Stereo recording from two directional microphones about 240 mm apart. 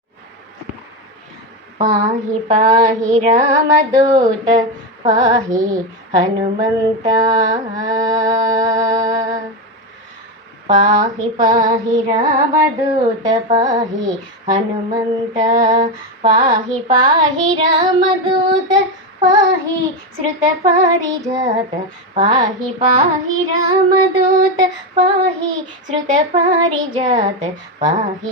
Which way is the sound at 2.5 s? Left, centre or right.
Right.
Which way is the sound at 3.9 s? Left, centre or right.
Centre.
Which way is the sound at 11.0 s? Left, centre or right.
Centre.